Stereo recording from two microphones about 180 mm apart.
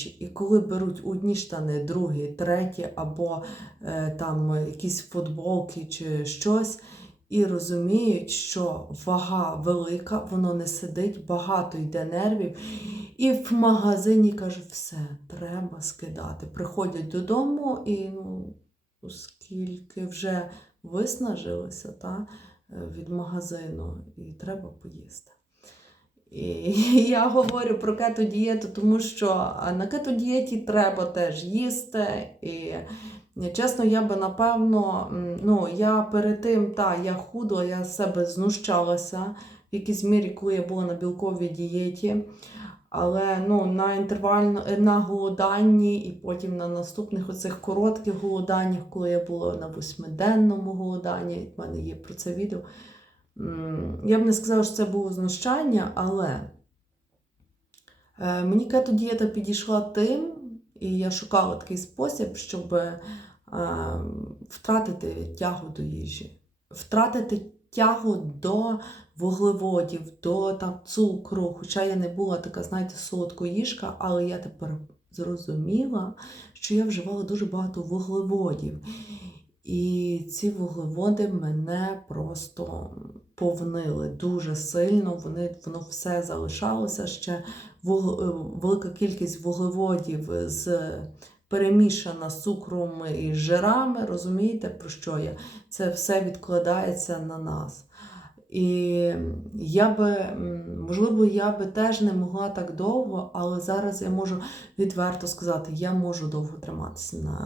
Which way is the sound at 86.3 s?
15° left (ahead or behind).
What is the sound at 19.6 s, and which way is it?
Speech, 15° left (ahead or behind).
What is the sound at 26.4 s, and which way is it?
Speech, 15° left (ahead or behind).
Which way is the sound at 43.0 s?
20° left (ahead or behind).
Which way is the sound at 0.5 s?
15° left (ahead or behind).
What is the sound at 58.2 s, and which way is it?
Speech, 15° left (ahead or behind).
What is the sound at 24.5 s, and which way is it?
Speech, 20° left (ahead or behind).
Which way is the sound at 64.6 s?
20° left (ahead or behind).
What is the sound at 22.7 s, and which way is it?
Speech, 25° left (ahead or behind).